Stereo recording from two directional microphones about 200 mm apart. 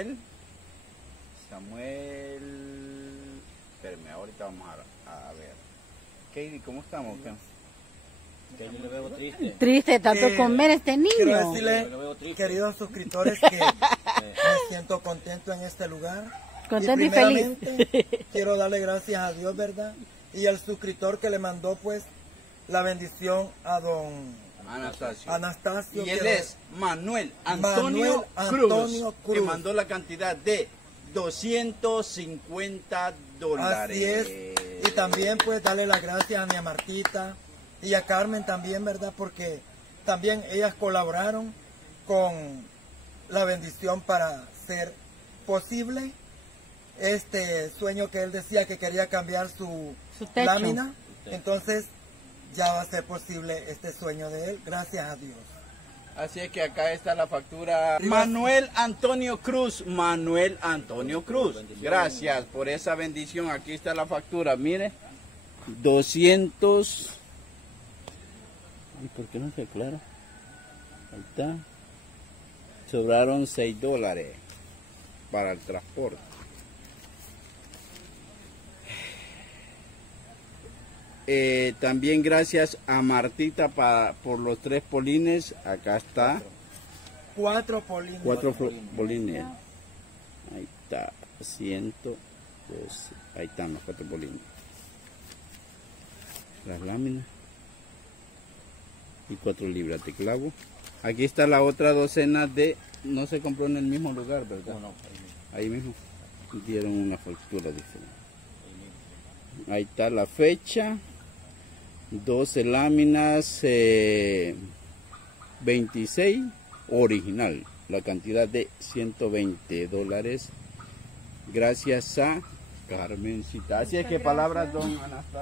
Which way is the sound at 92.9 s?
40° left (ahead or behind).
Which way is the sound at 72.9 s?
35° left (ahead or behind).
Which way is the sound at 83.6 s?
55° left (ahead or behind).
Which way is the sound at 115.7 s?
45° left (ahead or behind).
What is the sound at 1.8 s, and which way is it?
Speech, centre (ahead or behind).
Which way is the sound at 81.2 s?
55° left (ahead or behind).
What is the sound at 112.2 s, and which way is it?
Speech, 40° left (ahead or behind).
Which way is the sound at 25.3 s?
15° right (ahead or behind).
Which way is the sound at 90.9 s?
35° left (ahead or behind).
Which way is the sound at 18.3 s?
20° right (ahead or behind).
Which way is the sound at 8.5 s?
20° left (ahead or behind).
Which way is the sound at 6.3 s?
Centre (ahead or behind).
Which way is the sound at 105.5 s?
50° left (ahead or behind).